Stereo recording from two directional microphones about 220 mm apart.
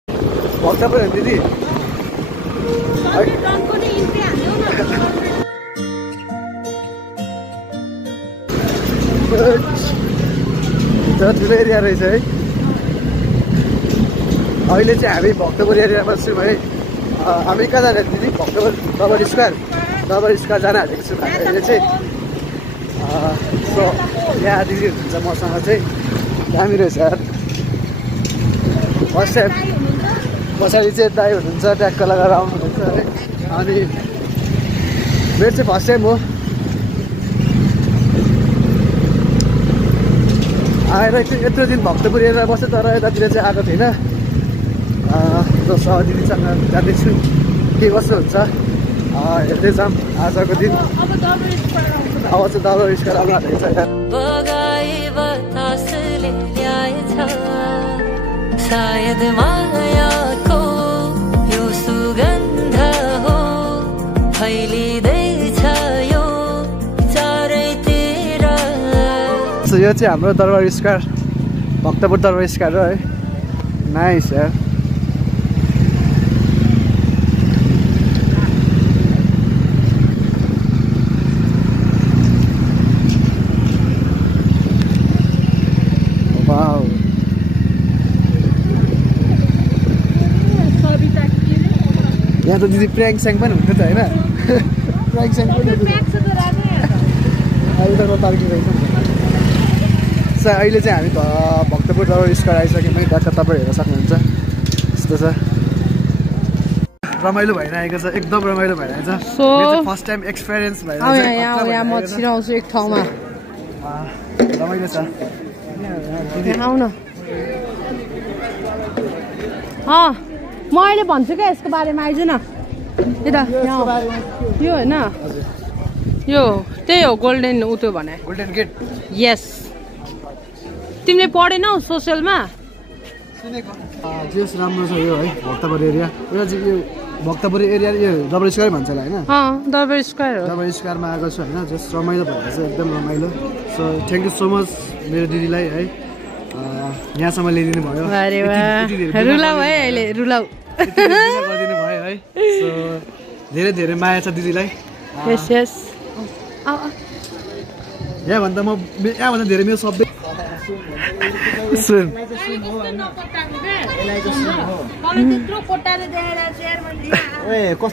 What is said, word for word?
भक्ता पनि दिदी ठुलो एरिया रहेछ है। अहिले चाहिँ हामी भक्तपुर एरियामा छौँ है। हामी कहाँ जाने दिदी? भक्तपुर दबार स्क्वायर दबार स्क्वायर जान आँटेको छु अहिले चाहिँ। सो यहाँ दिदी हुनुहुन्छ मसँग चाहिँ, दामी रहेछ यार। फर्स्ट टाइम पछाडि चाहिँ दाइ हुनुहुन्छ, ट्याक्क लगाएर आउनुहुन्छ है। अनि मेरो चाहिँ फर्स्ट टाइम हो आएर चाहिँ यत्रो दिन भक्तपुर एरिया बस्छ, तर यतातिर चाहिँ आएको थिइनँ। दोस्रो दिदीसँग जाँदैछु, के कस्तो हुन्छ हेर्दै जाऊँ आजको दिन। अब चाहिँ दबार स्क्वायर आउनु आँटेको छ यार। शायद मायाको यो सुगन्ध हो फैलिँदैछ यो चारैतिर। सो यो चाहिँ हाम्रो दरबार स्क्वायर, भक्तपुर दरबार स्क्वायर हो है। नाइस यार। वाउ यहाँ त दिदी प्र्याङ्क स्याङ पनि हुन्छ त होइन? प्र्याङ्क स्याङ पनि पार्किङ रहेछ नि। सो अहिले चाहिँ हामी भक्तपुर दरबार स्क्वायर आइसक्यौँ है। डाटा तपाईँ हेर्न सक्नुहुन्छ यस्तो छ। रमाइलो भइरहेको छ, एकदम रमाइलो भइरहेको छ। फर्स्ट टाइम एक्सपिरियन्स भइरहेको छ एक ठाउँमा। रमाइलो छ। आउन अँ म अहिले भन्छु क्या यसको बारेमा। आइज न यता यो होइन, यो त्यही हो गोल्डेन उत्यो भने गोल्डेन गेट। यस तिमीले पढेनौ सोसियलमा? जेस राम्रो छ यो है भक्तपुर एरिया। यो चाहिँ यो भक्तपुर एरिया यो दरबार स्क्वायर भन्छ होला होइन? अँ दरबार स्क्वायर हो। दरबार स्क्वायरमा आएको छु होइन। जस रमाइलो भएर चाहिँ एकदम रमाइलो। So thank you so much मेरो दिदीलाई है, यहाँसम्म ल्याइदिनु भयो। रुलाउ है अहिले रुलाउ गरिदिनु भयो है। सो धेरै धेरै माया छ दिदीलाई। यस यस यहाँभन्दा म यहाँभन्दा धेरै मेरो सबै सुन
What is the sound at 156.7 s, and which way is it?
Speech, 5° right (ahead or behind).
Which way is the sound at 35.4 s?
15° left (ahead or behind).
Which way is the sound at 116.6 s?
10° left (ahead or behind).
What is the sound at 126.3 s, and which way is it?
Speech, centre (ahead or behind).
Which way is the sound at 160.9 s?
5° left (ahead or behind).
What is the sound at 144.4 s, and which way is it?
Speech, 10° left (ahead or behind).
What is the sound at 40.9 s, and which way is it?
Speech, 10° left (ahead or behind).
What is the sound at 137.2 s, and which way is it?
A man's voice, 10° left (ahead or behind).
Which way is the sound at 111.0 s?
15° left (ahead or behind).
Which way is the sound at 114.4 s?
55° left (ahead or behind).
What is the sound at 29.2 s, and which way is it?
Speech, 15° left (ahead or behind).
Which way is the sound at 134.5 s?
30° left (ahead or behind).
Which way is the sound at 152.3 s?
25° right (ahead or behind).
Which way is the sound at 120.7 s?
Centre (ahead or behind).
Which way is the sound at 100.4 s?
15° left (ahead or behind).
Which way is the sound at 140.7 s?
20° left (ahead or behind).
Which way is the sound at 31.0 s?
10° left (ahead or behind).